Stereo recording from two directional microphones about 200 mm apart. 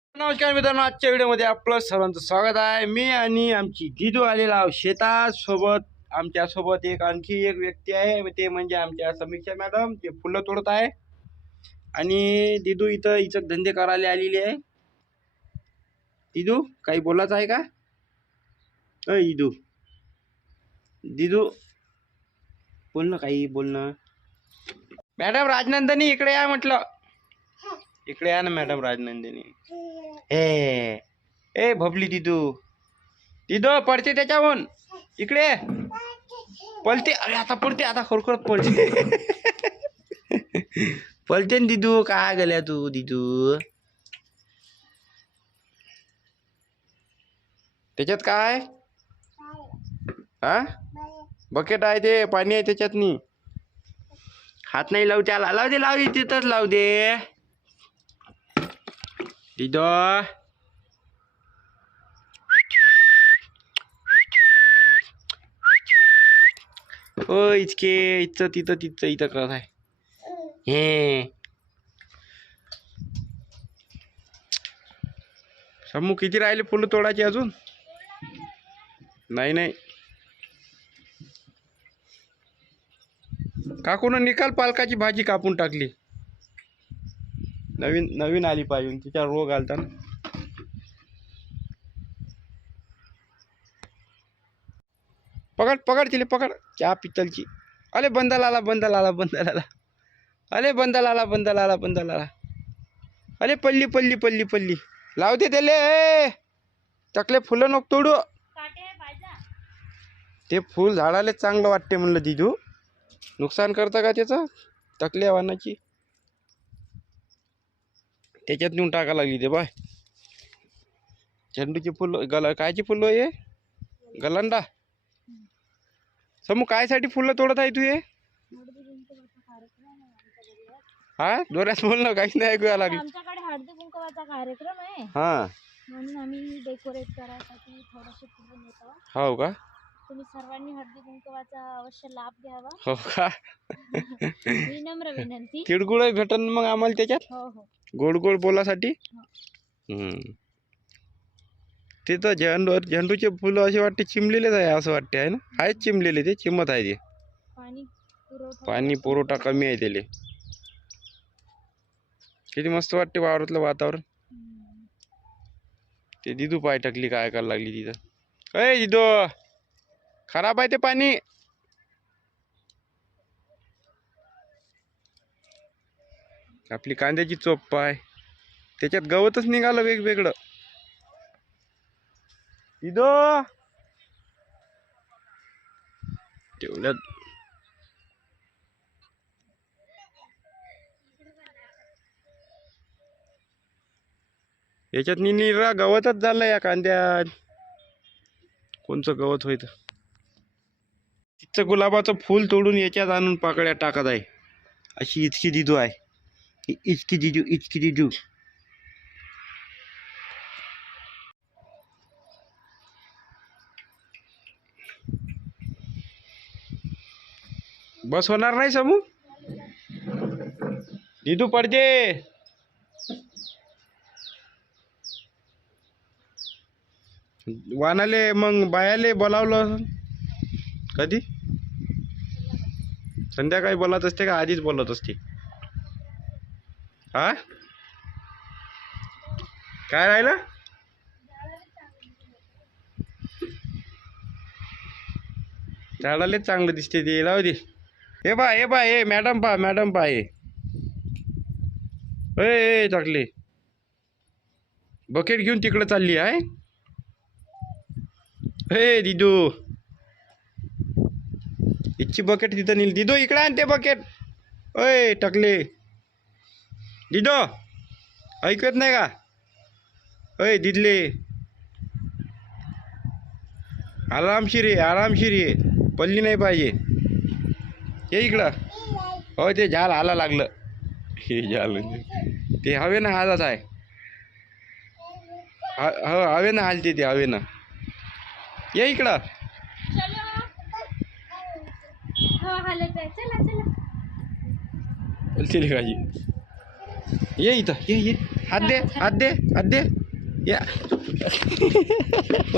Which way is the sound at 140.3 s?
20° left (ahead or behind).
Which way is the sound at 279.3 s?
5° left (ahead or behind).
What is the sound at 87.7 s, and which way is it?
Speech, 15° left (ahead or behind).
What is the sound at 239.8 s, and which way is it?
Speech, 5° left (ahead or behind).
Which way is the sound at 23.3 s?
15° right (ahead or behind).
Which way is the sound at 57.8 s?
Centre (ahead or behind).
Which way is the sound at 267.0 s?
10° left (ahead or behind).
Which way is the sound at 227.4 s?
15° left (ahead or behind).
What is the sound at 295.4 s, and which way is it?
A man's voice, 5° left (ahead or behind).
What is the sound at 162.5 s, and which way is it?
Speech, 5° left (ahead or behind).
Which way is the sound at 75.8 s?
5° left (ahead or behind).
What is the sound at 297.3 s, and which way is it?
A man's voice, 15° left (ahead or behind).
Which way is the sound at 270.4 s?
15° left (ahead or behind).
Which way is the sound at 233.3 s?
15° left (ahead or behind).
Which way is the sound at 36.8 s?
5° left (ahead or behind).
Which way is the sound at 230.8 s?
20° left (ahead or behind).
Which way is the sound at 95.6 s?
5° left (ahead or behind).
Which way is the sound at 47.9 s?
10° left (ahead or behind).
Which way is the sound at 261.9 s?
15° left (ahead or behind).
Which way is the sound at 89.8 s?
10° right (ahead or behind).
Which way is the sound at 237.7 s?
55° left (ahead or behind).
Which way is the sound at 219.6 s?
45° left (ahead or behind).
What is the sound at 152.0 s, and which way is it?
Speech, 15° left (ahead or behind).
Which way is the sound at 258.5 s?
5° left (ahead or behind).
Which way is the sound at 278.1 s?
10° left (ahead or behind).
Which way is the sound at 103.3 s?
15° left (ahead or behind).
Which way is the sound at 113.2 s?
10° left (ahead or behind).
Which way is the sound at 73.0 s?
65° left (ahead or behind).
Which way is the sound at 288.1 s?
45° left (ahead or behind).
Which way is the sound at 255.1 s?
10° left (ahead or behind).